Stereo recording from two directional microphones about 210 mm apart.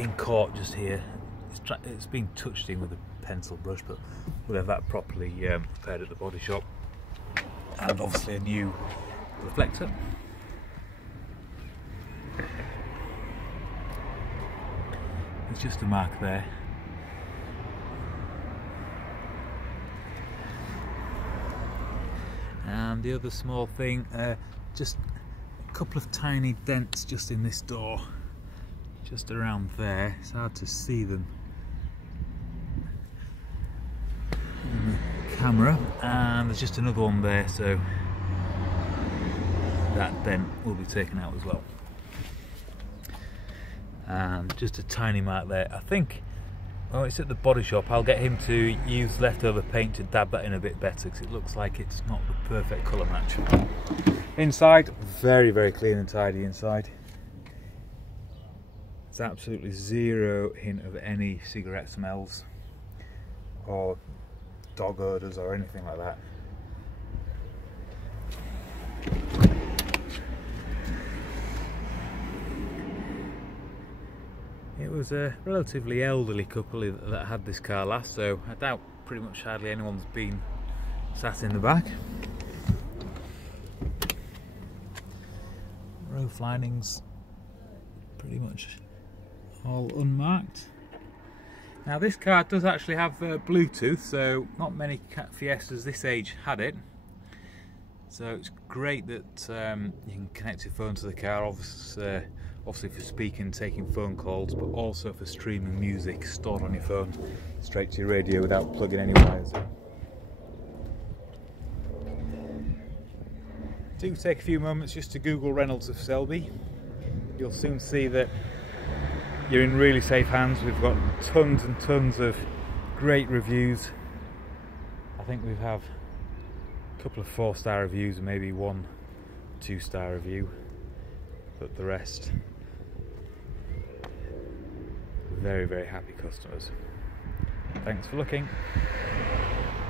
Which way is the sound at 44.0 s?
Centre (ahead or behind).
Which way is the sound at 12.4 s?
55° left (ahead or behind).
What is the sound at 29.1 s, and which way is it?
Speech, 5° left (ahead or behind).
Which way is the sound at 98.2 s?
5° right (ahead or behind).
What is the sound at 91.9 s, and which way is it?
Speech, 10° left (ahead or behind).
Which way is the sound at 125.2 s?
Centre (ahead or behind).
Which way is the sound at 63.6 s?
10° left (ahead or behind).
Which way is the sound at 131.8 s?
5° left (ahead or behind).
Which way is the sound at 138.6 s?
50° right (ahead or behind).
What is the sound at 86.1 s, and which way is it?
Speech, 15° left (ahead or behind).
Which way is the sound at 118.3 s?
60° right (ahead or behind).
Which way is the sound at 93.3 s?
10° right (ahead or behind).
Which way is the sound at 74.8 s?
10° left (ahead or behind).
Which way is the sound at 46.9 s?
5° left (ahead or behind).